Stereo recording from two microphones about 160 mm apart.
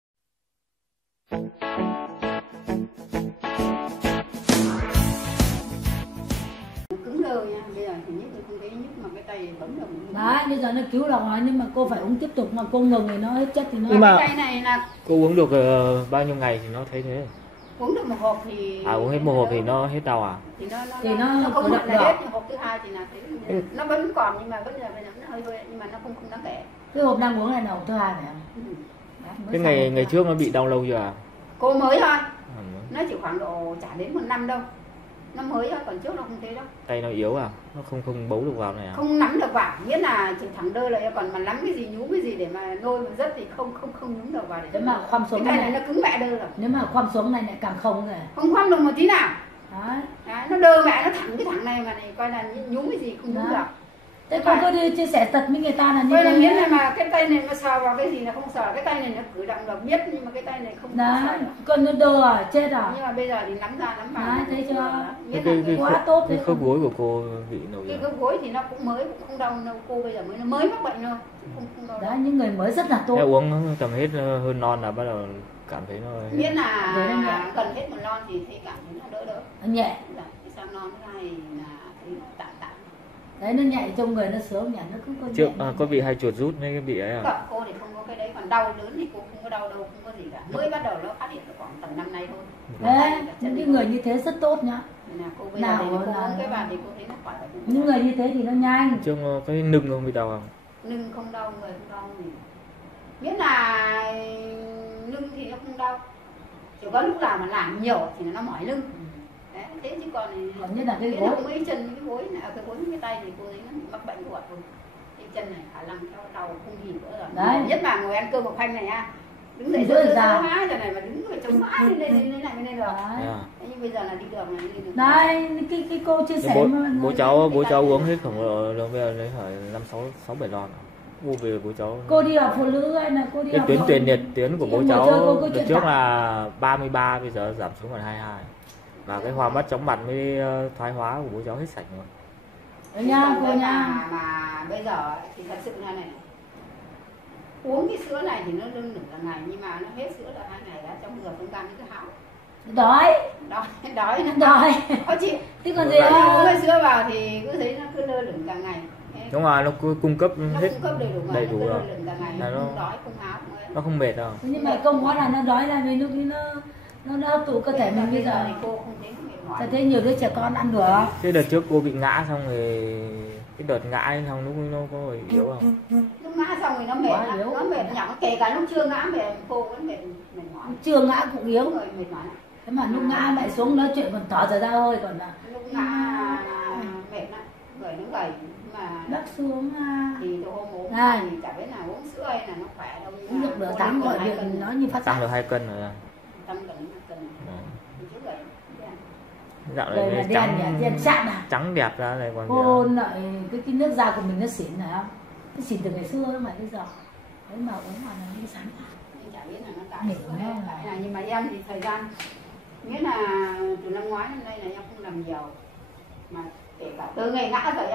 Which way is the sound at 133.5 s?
25° right (ahead or behind).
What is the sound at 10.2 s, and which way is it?
Speech, 20° right (ahead or behind).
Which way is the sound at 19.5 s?
50° right (ahead or behind).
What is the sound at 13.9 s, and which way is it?
A woman's voice, 90° right.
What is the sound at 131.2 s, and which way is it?
Speech, 25° right (ahead or behind).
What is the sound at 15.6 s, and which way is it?
Mantra, 55° right (ahead or behind).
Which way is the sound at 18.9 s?
25° right (ahead or behind).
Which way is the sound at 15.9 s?
35° right (ahead or behind).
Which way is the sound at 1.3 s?
Centre (ahead or behind).